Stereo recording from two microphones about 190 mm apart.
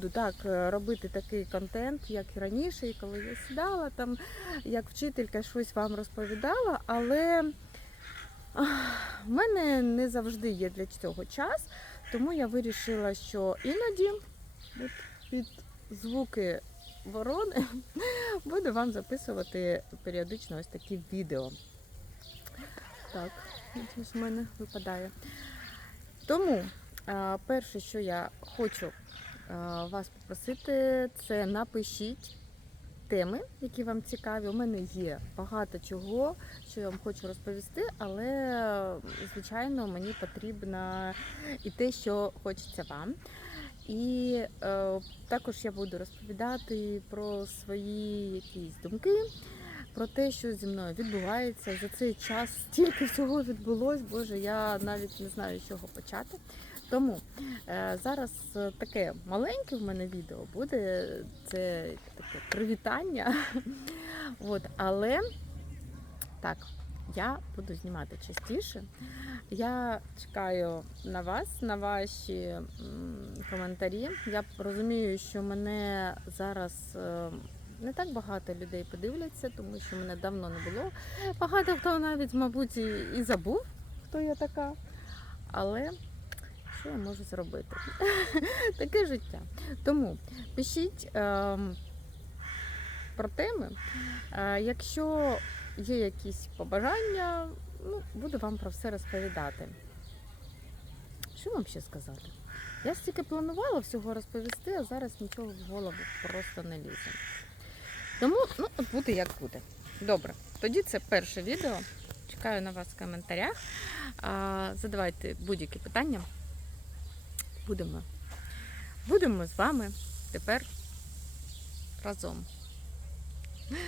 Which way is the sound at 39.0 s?
30° left (ahead or behind).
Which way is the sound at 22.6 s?
5° left (ahead or behind).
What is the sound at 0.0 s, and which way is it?
Speech, 10° left (ahead or behind).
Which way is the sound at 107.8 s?
45° right (ahead or behind).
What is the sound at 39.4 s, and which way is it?
Speech, 10° left (ahead or behind).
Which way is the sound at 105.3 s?
20° left (ahead or behind).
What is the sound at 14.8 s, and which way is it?
Speech, 60° left (ahead or behind).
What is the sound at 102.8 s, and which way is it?
Speech, 10° left (ahead or behind).